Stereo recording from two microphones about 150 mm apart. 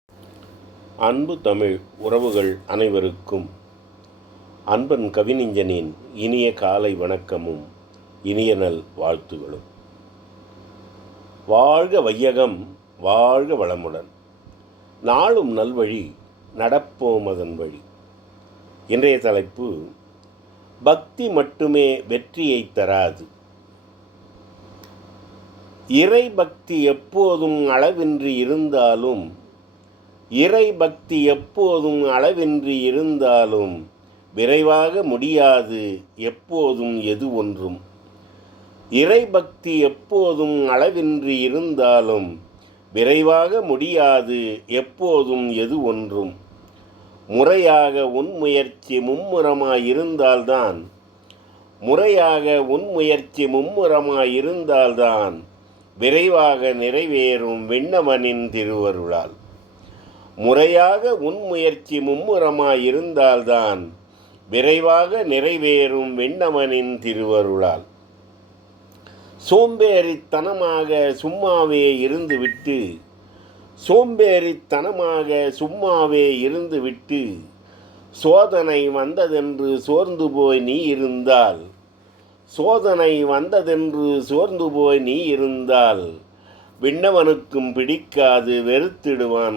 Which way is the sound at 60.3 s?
35° right (ahead or behind).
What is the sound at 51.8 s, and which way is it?
Speech, 40° right (ahead or behind).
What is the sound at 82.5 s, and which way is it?
A man's voice, 35° right (ahead or behind).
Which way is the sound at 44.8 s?
30° right (ahead or behind).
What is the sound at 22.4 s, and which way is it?
Speech, 30° right (ahead or behind).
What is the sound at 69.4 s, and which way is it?
A man's voice, 30° right (ahead or behind).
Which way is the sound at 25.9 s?
35° right (ahead or behind).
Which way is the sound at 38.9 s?
35° right (ahead or behind).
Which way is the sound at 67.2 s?
40° right (ahead or behind).